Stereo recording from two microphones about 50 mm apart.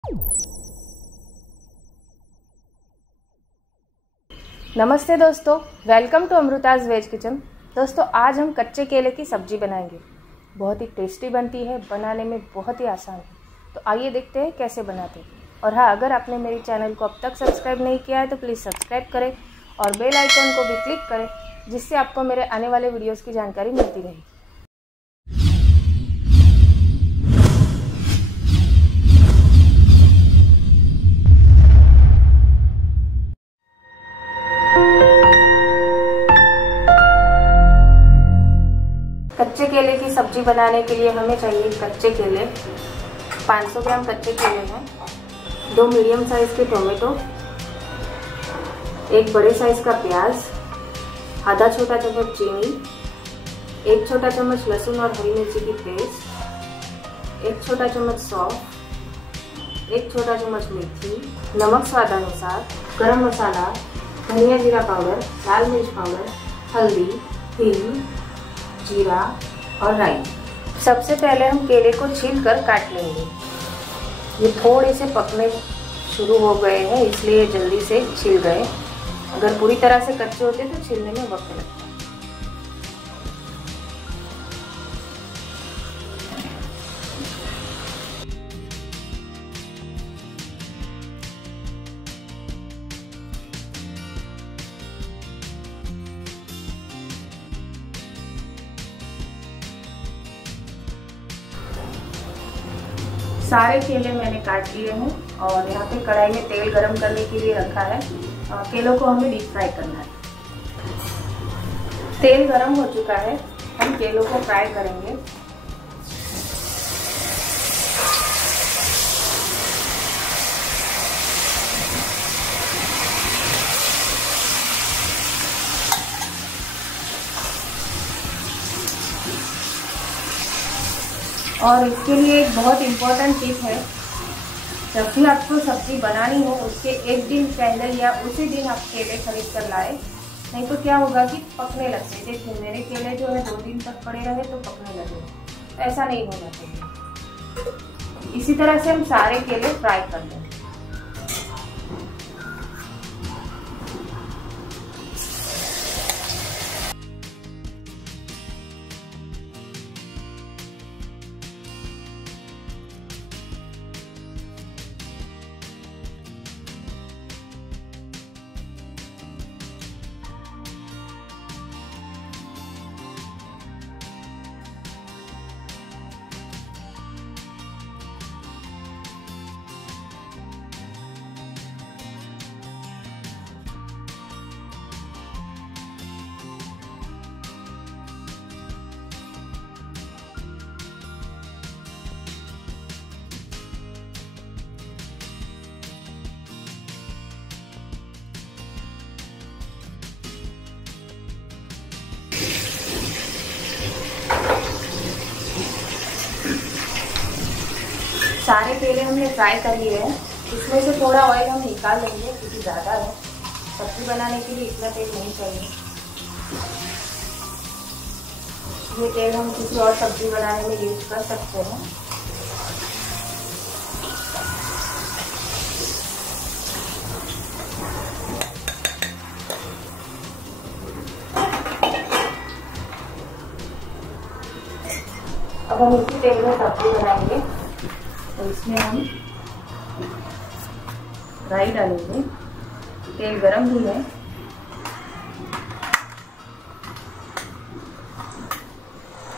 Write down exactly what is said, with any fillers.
नमस्ते दोस्तों, welcome to अमृताज veg kitchen. दोस्तों आज हम कच्चे केले की सब्जी बनाएंगे। बहुत ही टेस्टी बनती है, बनाने में बहुत ही आसान है। तो आइए देखते हैं कैसे बनाते हैं। और हाँ, अगर आपने मेरे चैनल को अब तक सब्सक्राइब नहीं किया है तो प्लीज़ सब्सक्राइब करें और बेल आइकन को भी क्लिक करें, जिससे आपको मेरे आने वाले वीडियोज़ की जानकारी मिलती रहेगी। कच्चे केले की सब्जी बनाने के लिए हमें चाहिए कच्चे केले, पाँच सौ ग्राम कच्चे केले हैं, दो मीडियम साइज़ के टोमेटो, एक बड़े साइज़ का प्याज, आधा छोटा चम्मच चीनी, एक छोटा चम्मच लहसुन और हरी मिर्ची की पेस्ट, एक छोटा चम्मच सौंफ, एक छोटा चम्मच मेथी, नमक स्वादानुसार, गरम मसाला, धनिया जीरा पाउडर, लाल मिर्च पाउडर, हल्दी, हिंग, जीरा और राई। सबसे पहले हम केले को छीलकर काट लेंगे। ये थोड़े से पकने शुरू हो गए हैं, इसलिए जल्दी से छील गए। अगर पूरी तरह से कच्चे होते तो छीलने में वक्त लगता। सारे केले मैंने काट लिए हैं और यहाँ पे कढ़ाई में तेल गरम करने के लिए रखा है। केलों को हमें डीप फ्राई करना है। तेल गरम हो चुका है, हम केलों को फ्राई करेंगे। और इसके लिए एक बहुत इम्पोर्टेंट टिप है, जब भी आपको सब्जी बनानी हो उसके एक दिन पहले या उसी दिन आप केले खरीद कर लाए, नहीं तो क्या होगा कि पकने लगते। देखिए मेरे केले जो है दो दिन तक पड़े रहे तो पकने लगे, तो ऐसा नहीं होना चाहिए। इसी तरह से हम सारे केले फ्राई कर लेंगे। सारे केले हमने फ्राई कर लिए हैं। इसमें से थोड़ा ऑयल हम निकाल लेंगे क्योंकि ज़्यादा है, सब्जी बनाने के लिए इतना तेल नहीं चाहिए। ये तेल हम किसी और सब्जी बनाने में यूज कर सकते हैं। अब हम इसी तेल में सब्जी बनाएंगे, तो इसमें हम राई डालेंगे। तेल गरम भी है।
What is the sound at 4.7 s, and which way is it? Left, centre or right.
A woman's voice, left.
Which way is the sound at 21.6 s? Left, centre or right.
Centre.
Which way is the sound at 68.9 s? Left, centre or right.
Centre.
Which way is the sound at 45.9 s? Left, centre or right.
Centre.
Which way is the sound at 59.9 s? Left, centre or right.
Centre.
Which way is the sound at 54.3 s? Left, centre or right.
Centre.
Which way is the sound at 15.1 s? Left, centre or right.
Centre.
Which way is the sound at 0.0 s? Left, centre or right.
Centre.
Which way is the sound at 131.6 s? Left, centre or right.
Right.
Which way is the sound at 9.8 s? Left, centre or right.
Centre.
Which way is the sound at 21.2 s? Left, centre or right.
Centre.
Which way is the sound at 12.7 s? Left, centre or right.
Left.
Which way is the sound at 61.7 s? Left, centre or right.
Centre.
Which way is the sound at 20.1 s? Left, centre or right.
Centre.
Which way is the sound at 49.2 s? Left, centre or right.
Centre.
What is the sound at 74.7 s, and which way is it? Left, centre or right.
A woman's voice, centre.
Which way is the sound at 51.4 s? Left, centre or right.
Centre.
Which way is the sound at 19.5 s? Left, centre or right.
Centre.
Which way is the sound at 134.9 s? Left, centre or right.
Right.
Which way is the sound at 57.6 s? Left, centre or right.
Centre.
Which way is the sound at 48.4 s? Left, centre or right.
Centre.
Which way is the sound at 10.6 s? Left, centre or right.
Left.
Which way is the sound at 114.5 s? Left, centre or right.
Right.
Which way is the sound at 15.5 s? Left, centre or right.
Centre.